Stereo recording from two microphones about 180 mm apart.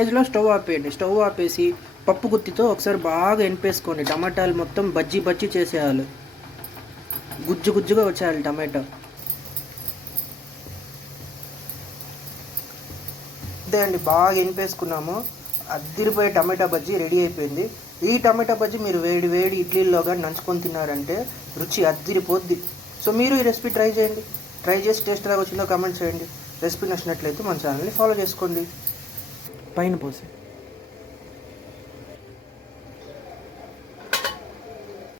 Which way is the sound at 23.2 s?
15° right (ahead or behind).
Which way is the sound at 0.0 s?
10° right (ahead or behind).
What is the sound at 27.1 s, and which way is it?
Speech, 20° right (ahead or behind).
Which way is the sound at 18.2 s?
15° right (ahead or behind).